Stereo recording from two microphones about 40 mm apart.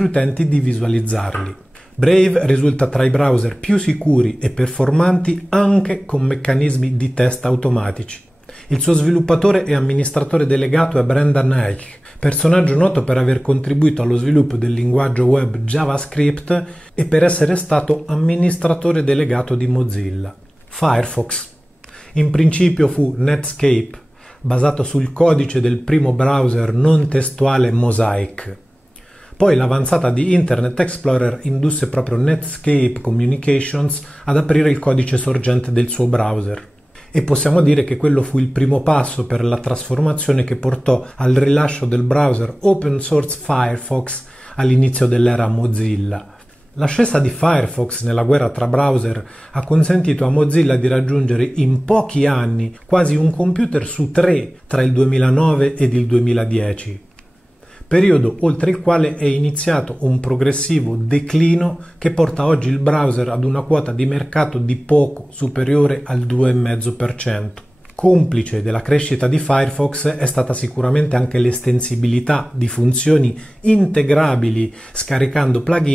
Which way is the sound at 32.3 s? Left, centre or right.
Left.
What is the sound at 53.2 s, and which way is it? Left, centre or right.
A man's voice, left.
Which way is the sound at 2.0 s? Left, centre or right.
Centre.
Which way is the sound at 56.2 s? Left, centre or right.
Centre.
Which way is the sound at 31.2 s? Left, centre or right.
Left.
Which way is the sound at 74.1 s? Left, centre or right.
Centre.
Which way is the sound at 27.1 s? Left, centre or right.
Left.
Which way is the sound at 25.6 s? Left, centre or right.
Centre.